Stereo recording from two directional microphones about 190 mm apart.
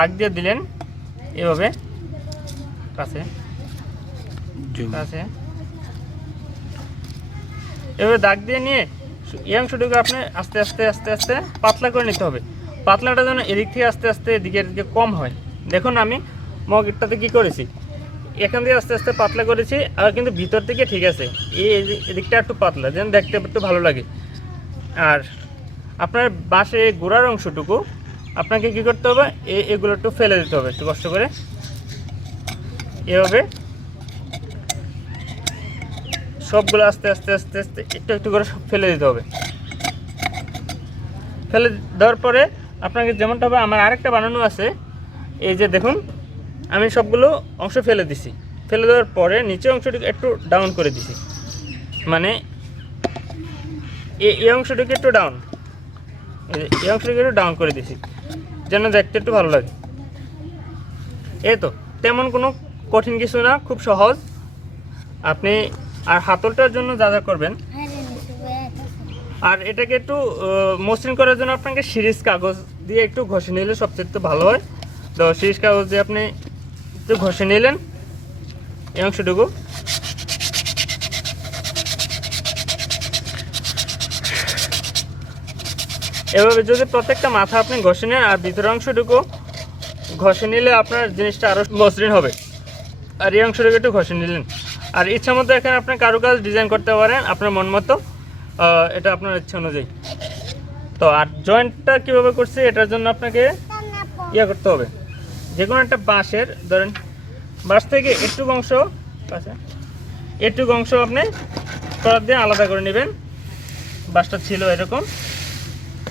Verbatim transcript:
ভাগ দিয়ে দিলেন এভাবে কাছে কাছে এভাবে দাগ দিয়ে নিয়ে এই অংশটুকু আপনি আস্তে আস্তে আস্তে আস্তে পাতলা করে নিতে হবে। পাতলাটা যেন এদিক থেকে আস্তে আস্তে এদিকে এদিকে কম হয়। দেখুন আমি মগেরটাতে কী করেছি, এখান থেকে আস্তে আস্তে পাতলা করেছি, আর কিন্তু ভিতর থেকে ঠিক আছে, এই এদিকটা একটু পাতলা যেন দেখতে একটু ভালো লাগে। আর আপনার বাঁশে গোড়ার অংশটুকু আপনাকে কী করতে হবে, এগুলো একটু ফেলে দিতে হবে একটু কষ্ট করে এভাবে সবগুলো আস্তে আস্তে আস্তে আস্তে একটু একটু করে সব ফেলে দিতে হবে। ফেলে দেওয়ার পরে আপনাকে যেমনটা হবে, আমার আরেকটা বানানো আছে, এই যে দেখুন আমি সবগুলো অংশ ফেলে দিছি। ফেলে দেওয়ার পরে নিচে অংশটিকে একটু ডাউন করে দিছি, মানে এই অংশটিকে একটু ডাউন এই অংশটিকে একটু ডাউন করে দিছি যেন দেখতে একটু ভালো লাগে। এই তো, তেমন কোনো কঠিন কিছু না, খুব সহজ। আপনি আর হাতলটার জন্য যা যা করবেন, আর এটাকে একটু মসৃণ করার জন্য আপনাকে সিরিজ কাগজ দিয়ে একটু ঘষে নিলে সবচেয়ে ভালো হয়। তো সিরিজ কাগজ দিয়ে আপনি একটু ঘষে নিলেন এই অংশটুকু, এভাবে যদি প্রত্যেকটা মাথা আপনি ঘষে নেন আর ভিতরের অংশটুকু ঘষে নিলে আপনার জিনিসটা আরও মসৃণ হবে। আর এই অংশটুকু একটু ঘষে নিলেন, আর ইচ্ছা মতো এখানে আপনি কারুকাজ ডিজাইন করতে পারেন আপনার মন মতো, এটা আপনার ইচ্ছা অনুযায়ী। তো আর জয়েন্টটা কীভাবে করছি এটার জন্য আপনাকে ইয়ে করতে হবে, যে কোনো একটা বাঁশের ধরেন বাঁশ থেকে একটু অংশ আছে একটু অংশ আপনি করার দিয়ে আলাদা করে নেবেন। বাঁশটা ছিল এরকম,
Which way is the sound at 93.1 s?
Centre (ahead or behind).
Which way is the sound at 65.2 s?
5° right (ahead or behind).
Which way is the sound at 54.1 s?
5° right (ahead or behind).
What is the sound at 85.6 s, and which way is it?
Rub, centre (ahead or behind).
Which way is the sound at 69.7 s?
10° right (ahead or behind).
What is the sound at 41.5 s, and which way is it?
Speech, centre (ahead or behind).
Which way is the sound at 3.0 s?
Centre (ahead or behind).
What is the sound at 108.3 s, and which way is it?
Speech, 15° right (ahead or behind).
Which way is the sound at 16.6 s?
20° right (ahead or behind).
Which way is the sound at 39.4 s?
5° left (ahead or behind).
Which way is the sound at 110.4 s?
Centre (ahead or behind).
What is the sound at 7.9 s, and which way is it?
Speech, centre (ahead or behind).